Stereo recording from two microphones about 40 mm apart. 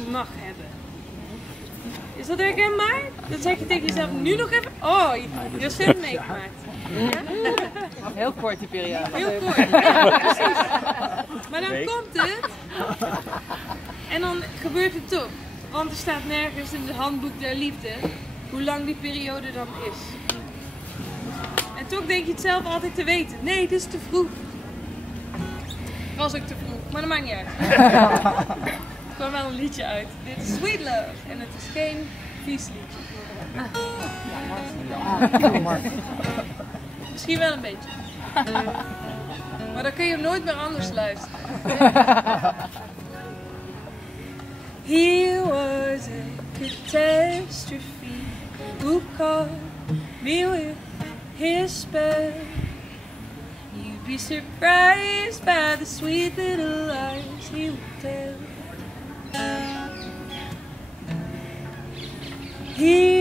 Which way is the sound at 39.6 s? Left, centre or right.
Centre.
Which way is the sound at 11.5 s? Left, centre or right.
Centre.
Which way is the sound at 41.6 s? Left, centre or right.
Left.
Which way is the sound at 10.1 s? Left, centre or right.
Left.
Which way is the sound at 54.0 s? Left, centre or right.
Centre.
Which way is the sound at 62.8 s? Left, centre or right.
Centre.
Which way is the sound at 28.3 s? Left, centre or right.
Centre.